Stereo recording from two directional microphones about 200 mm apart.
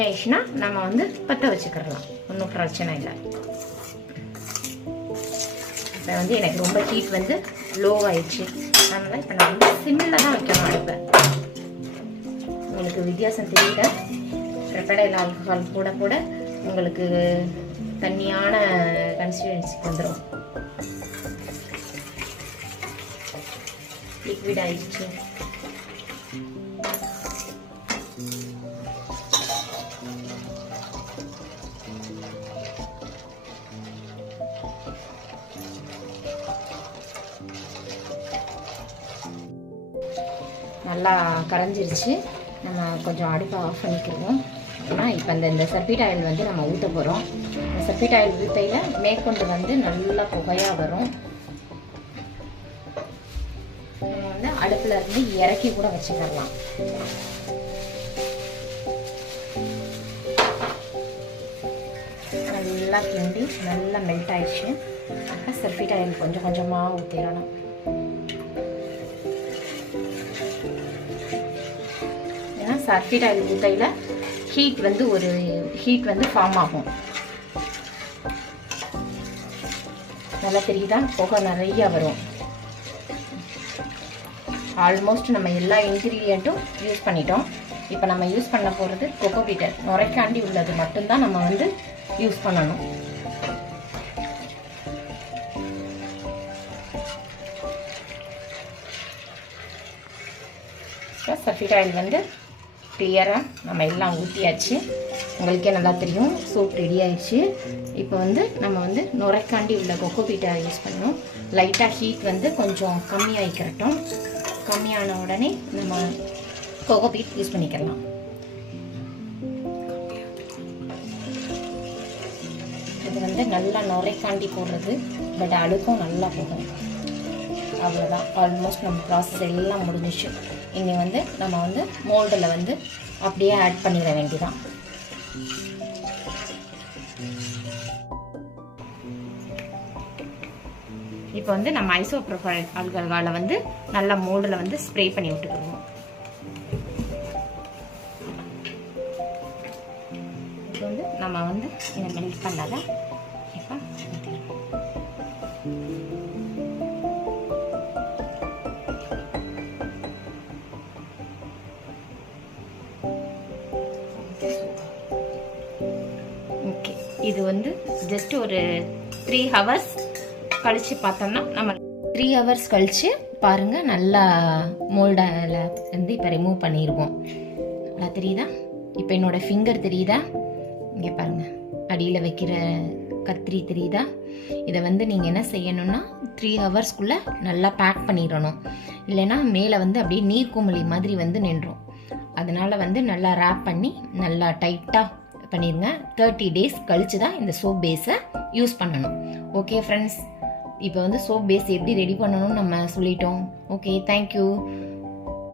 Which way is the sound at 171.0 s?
Centre (ahead or behind).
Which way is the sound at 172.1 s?
45° left (ahead or behind).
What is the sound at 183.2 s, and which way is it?
A woman's voice, 50° left (ahead or behind).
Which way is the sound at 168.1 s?
Centre (ahead or behind).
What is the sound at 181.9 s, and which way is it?
A woman's voice, 50° left (ahead or behind).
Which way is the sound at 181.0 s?
50° left (ahead or behind).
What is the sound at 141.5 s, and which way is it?
A woman's voice, centre (ahead or behind).